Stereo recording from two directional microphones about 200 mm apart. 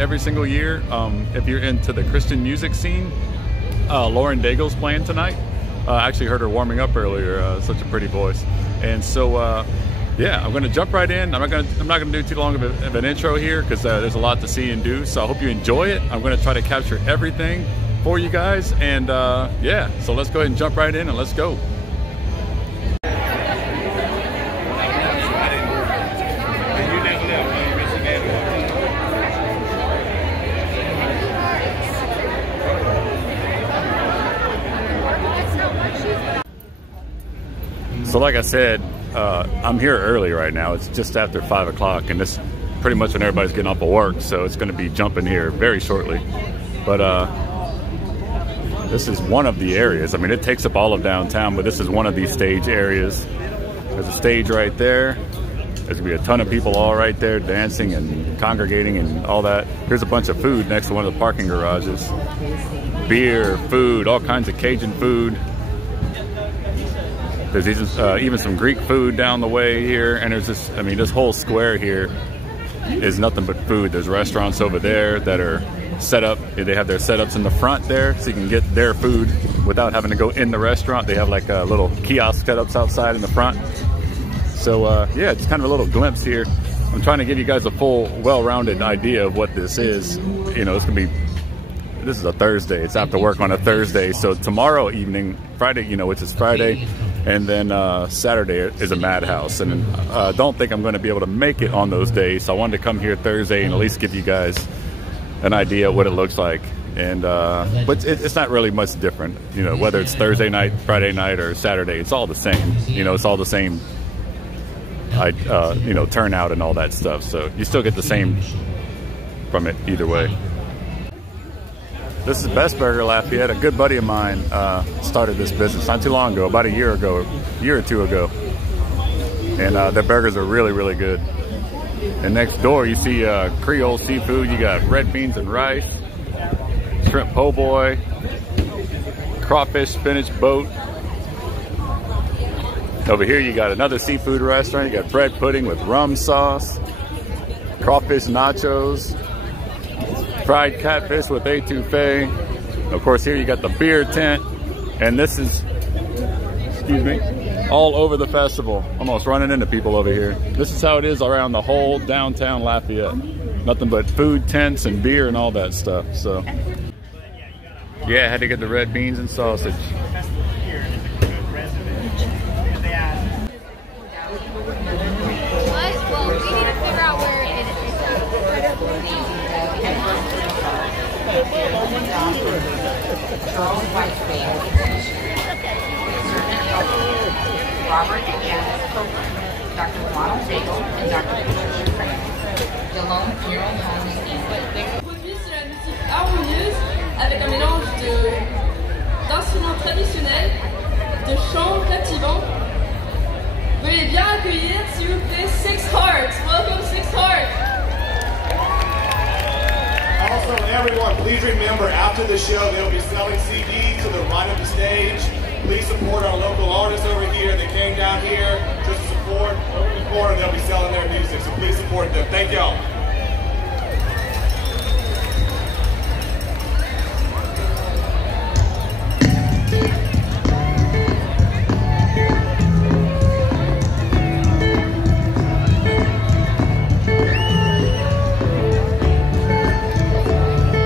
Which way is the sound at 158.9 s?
10° right (ahead or behind).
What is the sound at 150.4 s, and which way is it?
Speech, 10° right (ahead or behind).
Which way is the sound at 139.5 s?
5° right (ahead or behind).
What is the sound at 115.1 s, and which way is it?
Speech, 15° right (ahead or behind).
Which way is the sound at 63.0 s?
5° right (ahead or behind).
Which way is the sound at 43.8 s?
5° right (ahead or behind).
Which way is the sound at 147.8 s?
15° right (ahead or behind).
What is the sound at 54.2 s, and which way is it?
Speech, 10° right (ahead or behind).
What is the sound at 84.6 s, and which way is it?
Speech, 20° right (ahead or behind).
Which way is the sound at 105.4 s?
5° right (ahead or behind).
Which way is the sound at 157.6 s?
25° right (ahead or behind).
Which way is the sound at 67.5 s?
10° right (ahead or behind).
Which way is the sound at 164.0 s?
15° right (ahead or behind).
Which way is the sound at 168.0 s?
10° right (ahead or behind).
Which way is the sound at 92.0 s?
15° right (ahead or behind).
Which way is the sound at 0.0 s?
5° right (ahead or behind).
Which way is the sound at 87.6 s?
5° right (ahead or behind).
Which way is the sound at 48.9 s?
15° right (ahead or behind).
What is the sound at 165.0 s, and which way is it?
Speech, 20° right (ahead or behind).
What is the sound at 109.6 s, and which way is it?
Speech, 15° right (ahead or behind).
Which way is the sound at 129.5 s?
15° right (ahead or behind).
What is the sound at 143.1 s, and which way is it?
Speech, 10° right (ahead or behind).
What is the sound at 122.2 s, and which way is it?
Speech, 15° right (ahead or behind).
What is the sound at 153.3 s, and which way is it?
Speech, 10° right (ahead or behind).